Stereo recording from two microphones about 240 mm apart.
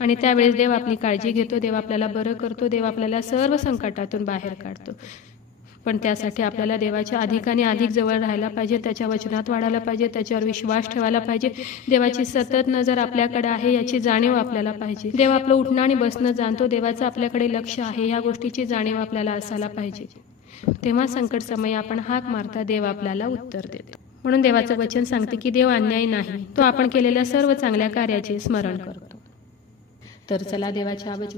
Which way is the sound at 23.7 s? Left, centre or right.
Left.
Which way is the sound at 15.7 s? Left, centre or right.
Left.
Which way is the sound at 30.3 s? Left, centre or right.
Centre.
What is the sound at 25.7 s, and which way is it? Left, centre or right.
A woman's voice, left.